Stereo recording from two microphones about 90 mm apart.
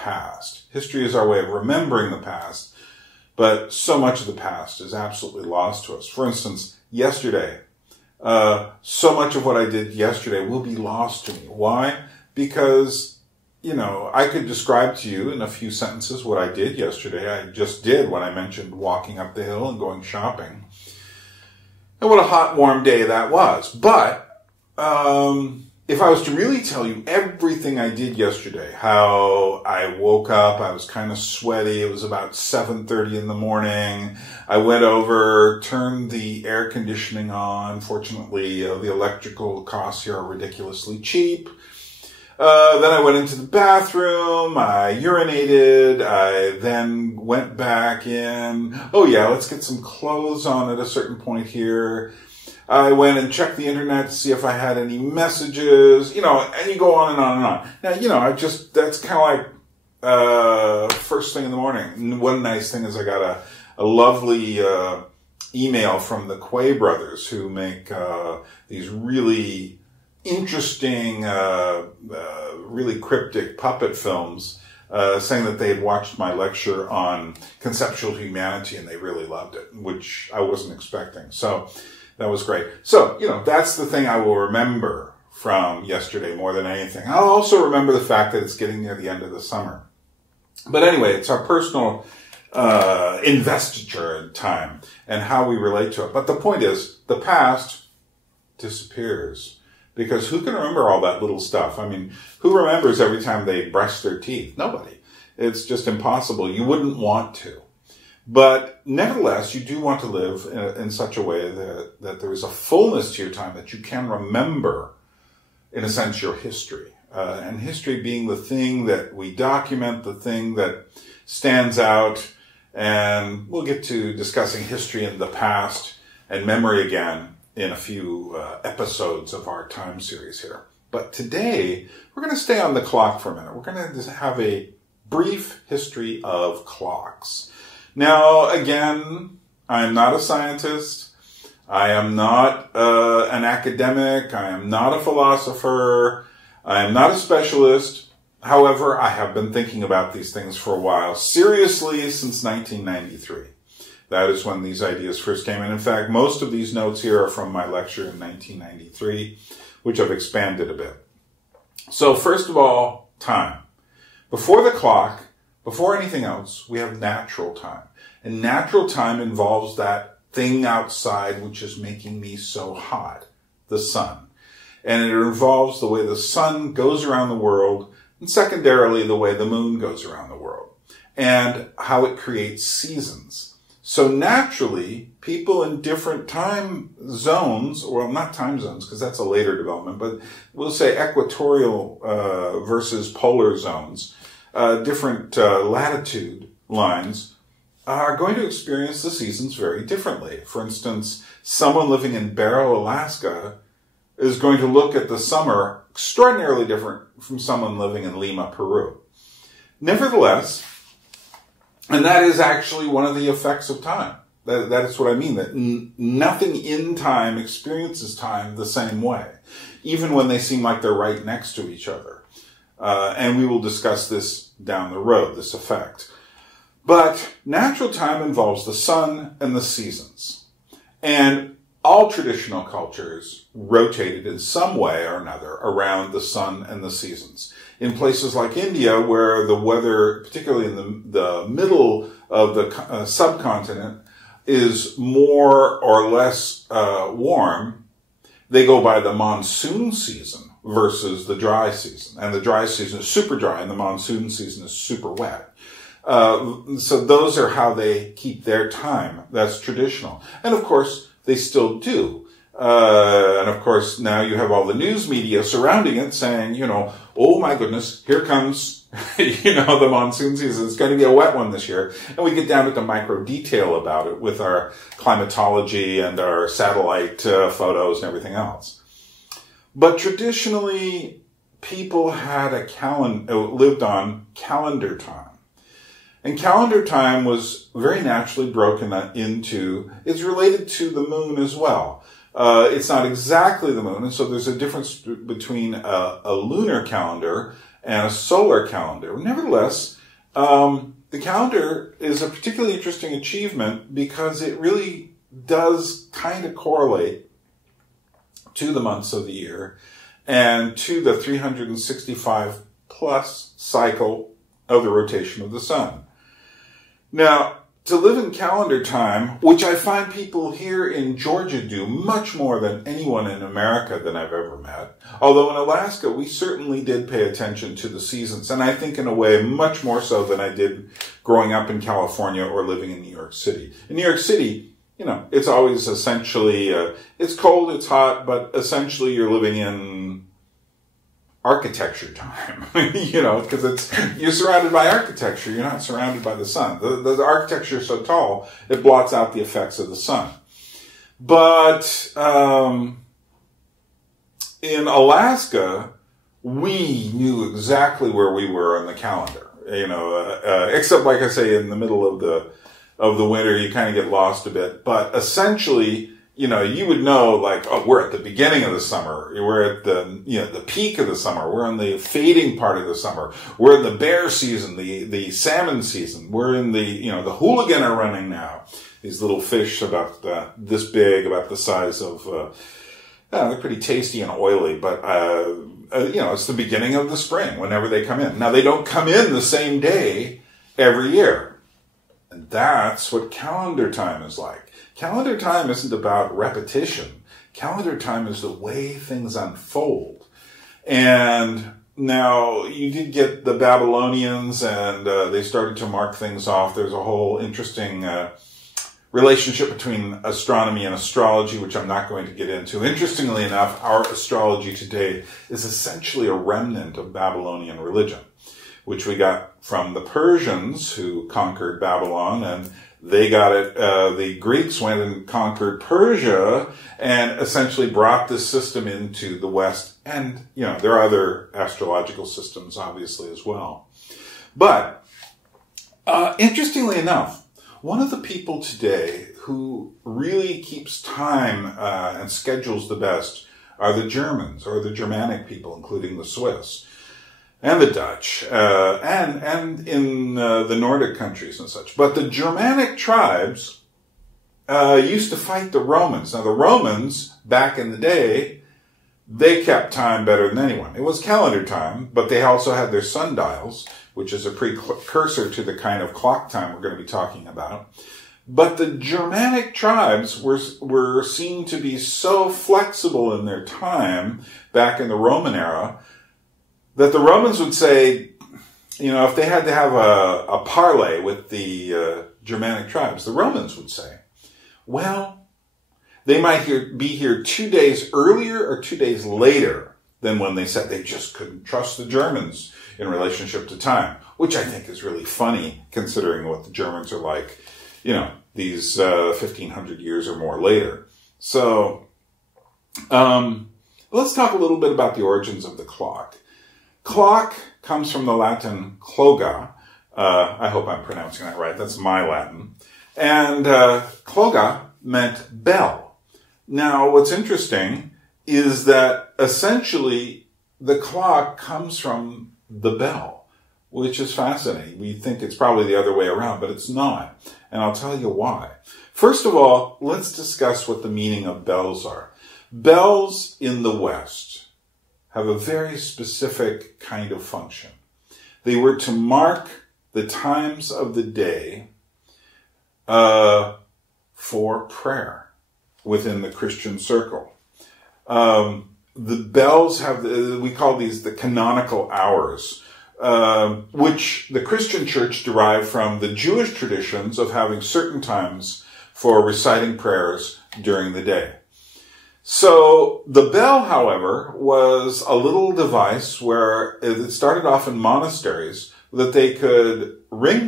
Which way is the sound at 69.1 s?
15° left (ahead or behind).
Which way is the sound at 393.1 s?
15° left (ahead or behind).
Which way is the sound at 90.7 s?
15° left (ahead or behind).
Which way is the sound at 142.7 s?
10° left (ahead or behind).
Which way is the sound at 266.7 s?
5° left (ahead or behind).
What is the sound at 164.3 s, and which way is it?
Speech, 10° left (ahead or behind).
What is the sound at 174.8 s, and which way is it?
Speech, 10° left (ahead or behind).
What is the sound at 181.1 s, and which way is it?
Speech, 10° left (ahead or behind).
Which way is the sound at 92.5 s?
20° left (ahead or behind).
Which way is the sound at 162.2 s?
10° left (ahead or behind).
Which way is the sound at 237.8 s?
10° left (ahead or behind).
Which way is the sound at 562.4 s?
10° left (ahead or behind).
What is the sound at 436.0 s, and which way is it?
Mantra, 20° left (ahead or behind).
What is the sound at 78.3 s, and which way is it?
Speech, 5° left (ahead or behind).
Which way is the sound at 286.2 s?
10° left (ahead or behind).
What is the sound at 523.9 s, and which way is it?
Speech, 15° left (ahead or behind).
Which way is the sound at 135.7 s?
10° left (ahead or behind).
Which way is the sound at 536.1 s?
20° left (ahead or behind).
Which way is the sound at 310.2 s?
10° left (ahead or behind).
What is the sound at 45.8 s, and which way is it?
Speech, 5° left (ahead or behind).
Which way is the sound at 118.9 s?
10° left (ahead or behind).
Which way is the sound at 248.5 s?
10° left (ahead or behind).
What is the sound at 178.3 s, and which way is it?
Speech, 5° left (ahead or behind).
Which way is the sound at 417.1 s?
10° left (ahead or behind).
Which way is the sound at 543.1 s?
5° left (ahead or behind).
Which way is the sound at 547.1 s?
20° left (ahead or behind).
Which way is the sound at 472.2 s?
10° left (ahead or behind).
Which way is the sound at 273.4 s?
5° left (ahead or behind).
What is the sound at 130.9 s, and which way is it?
Speech, 15° left (ahead or behind).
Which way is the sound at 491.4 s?
35° left (ahead or behind).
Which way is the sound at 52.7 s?
15° left (ahead or behind).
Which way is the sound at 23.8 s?
10° left (ahead or behind).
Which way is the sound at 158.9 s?
15° left (ahead or behind).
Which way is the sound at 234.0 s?
10° left (ahead or behind).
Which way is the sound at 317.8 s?
10° left (ahead or behind).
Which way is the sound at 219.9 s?
15° left (ahead or behind).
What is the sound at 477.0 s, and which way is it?
Speech, 15° left (ahead or behind).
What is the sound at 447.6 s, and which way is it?
Mantra, 10° left (ahead or behind).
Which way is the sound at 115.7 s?
10° left (ahead or behind).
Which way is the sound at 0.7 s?
10° left (ahead or behind).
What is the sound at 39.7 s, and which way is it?
Speech, 10° left (ahead or behind).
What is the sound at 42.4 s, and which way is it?
Speech, 10° left (ahead or behind).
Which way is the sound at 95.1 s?
10° left (ahead or behind).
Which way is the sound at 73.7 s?
10° left (ahead or behind).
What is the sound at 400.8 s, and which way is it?
Speech, 5° left (ahead or behind).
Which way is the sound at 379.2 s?
15° left (ahead or behind).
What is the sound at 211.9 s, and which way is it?
Speech, 10° left (ahead or behind).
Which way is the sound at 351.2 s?
15° left (ahead or behind).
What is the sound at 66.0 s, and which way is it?
Speech, 10° left (ahead or behind).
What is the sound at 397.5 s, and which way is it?
Speech, 10° left (ahead or behind).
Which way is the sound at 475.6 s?
5° left (ahead or behind).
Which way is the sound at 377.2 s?
20° left (ahead or behind).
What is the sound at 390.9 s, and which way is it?
Speech, 15° left (ahead or behind).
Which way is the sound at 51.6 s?
Centre (ahead or behind).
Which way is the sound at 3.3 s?
10° left (ahead or behind).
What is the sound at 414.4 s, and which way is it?
Speech, 20° left (ahead or behind).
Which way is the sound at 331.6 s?
15° left (ahead or behind).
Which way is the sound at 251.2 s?
15° left (ahead or behind).